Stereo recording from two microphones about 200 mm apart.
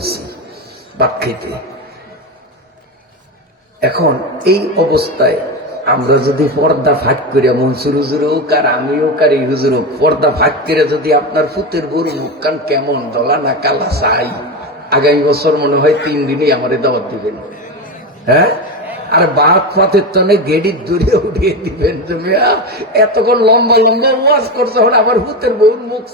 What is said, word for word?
ভাত খেতে। এখন এই অবস্থায় আমরা যদি পর্দা ফাঁক করে মনসুর হুজুর হোক আর আমিও কারি হুজুর হোক, পর্দা ফাঁক করে যদি আপনার ফুতের বড় মুখখান কেমন দলা না কালা চাই, আগামী বছর মনে হয় তিন দিনই আমার দাওয়াত দিবেন। হ্যাঁ, আর বাদ ফাতের তনে গেড়ি দূরে উঠিয়ে দিবেন। তুমি এতক্ষণ লম্বা লম্বা ওয়াজ করছো, আবার ফুতের বউর মুখ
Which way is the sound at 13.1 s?
50° right (ahead or behind).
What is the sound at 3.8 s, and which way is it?
A man's voice, 50° right (ahead or behind).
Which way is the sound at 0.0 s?
50° right (ahead or behind).